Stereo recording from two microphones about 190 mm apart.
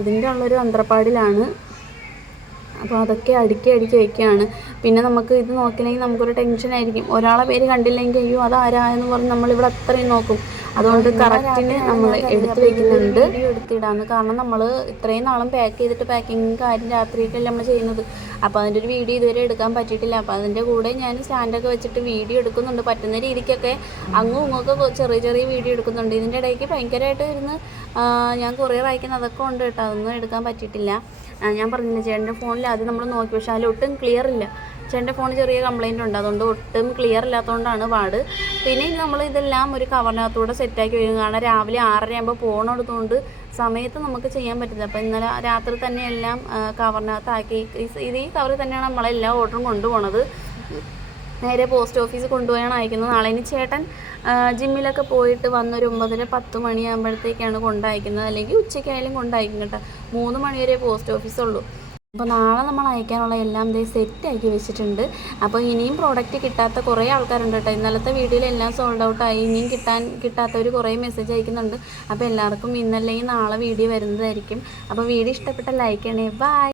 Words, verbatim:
ഇതിൻ്റെ ഉള്ളൊരു അന്തരപ്പാടിലാണ്. അപ്പോൾ അതൊക്കെ അടുക്കി അടുക്കി വയ്ക്കുകയാണ്. പിന്നെ നമുക്ക് ഇത് നോക്കില്ലെങ്കിൽ നമുക്കൊരു ടെൻഷനായിരിക്കും. ഒരാളെ പേര് കണ്ടില്ലെങ്കിൽ അയ്യോ അതാരാ എന്ന് പറഞ്ഞ് നമ്മളിവിടെ അത്രയും നോക്കും. അതുകൊണ്ട് കറക്റ്റിന് നമ്മൾ എടുത്ത് വയ്ക്കുന്നുണ്ട്, എടുത്തിടാന്ന്. കാരണം നമ്മൾ ഇത്രയും നാളും പാക്ക് ചെയ്തിട്ട് പാക്കിങ് കാര്യം രാത്രിയൊക്കെയല്ലേ നമ്മൾ ചെയ്യുന്നത്. അപ്പോൾ അതിൻ്റെ ഒരു വീഡിയോ ഇതുവരെ എടുക്കാൻ പറ്റിയിട്ടില്ല. അപ്പോൾ അതിൻ്റെ കൂടെ ഞാൻ സ്റ്റാൻഡൊക്കെ വെച്ചിട്ട് വീഡിയോ എടുക്കുന്നുണ്ട്. പറ്റുന്ന രീതിക്കൊക്കെ അങ്ങും ഇങ്ങൊക്കെ ചെറിയ ചെറിയ വീഡിയോ എടുക്കുന്നുണ്ട്. ഇതിൻ്റെ ഇടയ്ക്ക് ഭയങ്കരമായിട്ട് ഇരുന്ന് ഞാൻ കൊറിയർ അയക്കുന്ന അതൊക്കെ ഉണ്ട് കേട്ടോ. അതൊന്നും എടുക്കാൻ പറ്റിയിട്ടില്ല. ഞാൻ പറഞ്ഞില്ല ചേട്ടൻ്റെ ഫോണിൽ ആദ്യം നമ്മൾ നോക്കി, പക്ഷേ അതിൽ ഒട്ടും ക്ലിയർ ഇല്ല. ചേട്ടൻ്റെ ഫോൺ ചെറിയ കംപ്ലയിൻ്റ് ഉണ്ട്, അതുകൊണ്ട് ഒട്ടും ക്ലിയർ ഇല്ലാത്തതുകൊണ്ടാണ് പാട്. പിന്നെ നമ്മൾ ഇതെല്ലാം ഒരു കവറിനകത്തൂടെ സെറ്റാക്കി വരും. കാരണം രാവിലെ ആറര ആകുമ്പോൾ പോകണമെടുത്തുകൊണ്ട് സമയത്ത് നമുക്ക് ചെയ്യാൻ പറ്റില്ല. അപ്പോൾ ഇന്നലെ രാത്രി തന്നെ എല്ലാം കവറിനകത്താക്കി. ഇത് ഈ കവറിൽ തന്നെയാണ് നമ്മളെല്ലാ ഓർഡറും കൊണ്ടുപോകണത്. നേരെ പോസ്റ്റ് ഓഫീസിൽ കൊണ്ടുപോയാണ് അയക്കുന്നത്. നാളെ ഇനി ചേട്ടൻ ജിമ്മിലൊക്കെ പോയിട്ട് വന്നൊരു ഒമ്പതര പത്ത് മണിയാകുമ്പോഴത്തേക്കാണ് കൊണ്ടയക്കുന്നത്. അല്ലെങ്കിൽ ഉച്ചയ്ക്കായാലും കൊണ്ടയക്കും കേട്ടോ. മൂന്ന് മണി വരെ പോസ്റ്റ് ഓഫീസുള്ളൂ. അപ്പോൾ നാളെ നമ്മൾ അയക്കാനുള്ള എല്ലാം ഇതേ സെറ്റാക്കി വെച്ചിട്ടുണ്ട്. അപ്പോൾ ഇനിയും പ്രോഡക്റ്റ് കിട്ടാത്ത കുറേ ആൾക്കാരുണ്ട് കേട്ടോ. ഇന്നലത്തെ വീഡിയോയിൽ എല്ലാം സോൾഡ് ഔട്ടായി. ഇനിയും കിട്ടാൻ കിട്ടാത്തവർ കുറേ മെസ്സേജ് അയക്കുന്നുണ്ട്. അപ്പോൾ എല്ലാവർക്കും ഇന്നല്ലെങ്കിൽ നാളെ വീഡിയോ വരുന്നതായിരിക്കും. അപ്പോൾ വീഡിയോ ഇഷ്ടപ്പെട്ട ലൈക്ക് ചെയ്യണേ. ബൈ.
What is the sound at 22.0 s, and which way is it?
A woman's voice, 60° right (ahead or behind).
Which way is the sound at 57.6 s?
15° right (ahead or behind).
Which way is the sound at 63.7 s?
55° right (ahead or behind).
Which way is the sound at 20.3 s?
20° right (ahead or behind).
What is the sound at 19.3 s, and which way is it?
A woman's voice, 55° right (ahead or behind).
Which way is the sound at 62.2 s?
20° right (ahead or behind).